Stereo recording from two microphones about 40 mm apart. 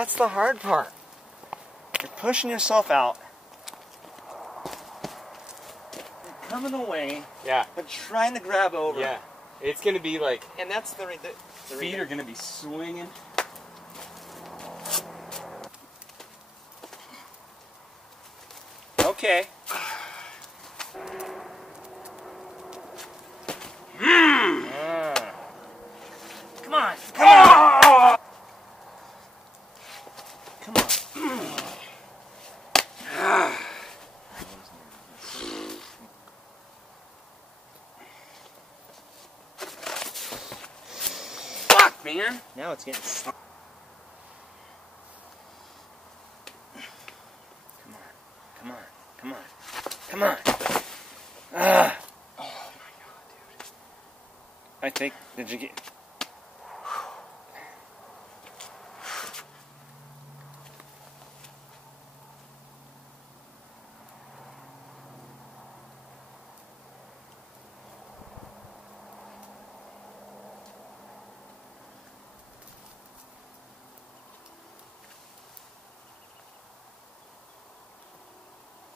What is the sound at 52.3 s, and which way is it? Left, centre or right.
Throat clearing, centre.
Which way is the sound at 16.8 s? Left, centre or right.
Centre.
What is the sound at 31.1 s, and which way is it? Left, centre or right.
Cap gun, centre.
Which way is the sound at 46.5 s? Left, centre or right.
Centre.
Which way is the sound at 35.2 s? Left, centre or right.
Centre.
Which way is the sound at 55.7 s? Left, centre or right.
Centre.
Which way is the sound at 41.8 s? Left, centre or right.
Centre.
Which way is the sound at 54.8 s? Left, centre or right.
Right.